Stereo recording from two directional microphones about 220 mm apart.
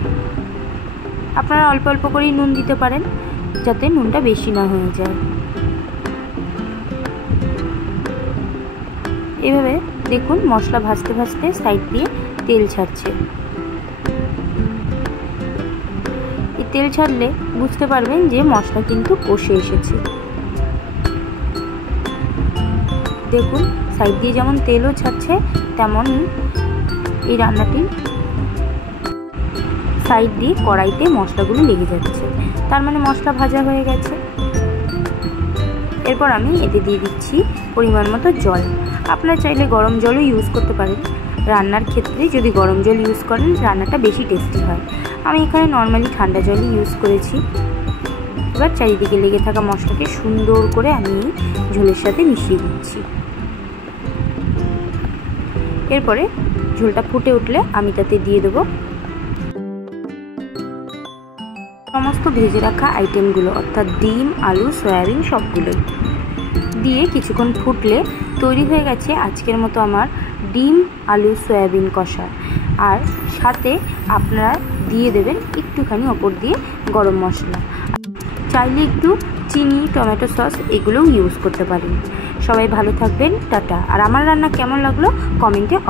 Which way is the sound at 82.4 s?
15° left (ahead or behind).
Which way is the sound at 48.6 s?
15° left (ahead or behind).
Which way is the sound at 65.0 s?
Centre (ahead or behind).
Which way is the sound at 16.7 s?
15° left (ahead or behind).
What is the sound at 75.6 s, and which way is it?
Speech, 15° left (ahead or behind).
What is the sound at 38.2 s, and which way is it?
Wind chime, 15° left (ahead or behind).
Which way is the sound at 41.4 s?
15° left (ahead or behind).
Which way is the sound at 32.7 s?
15° left (ahead or behind).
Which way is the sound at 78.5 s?
15° left (ahead or behind).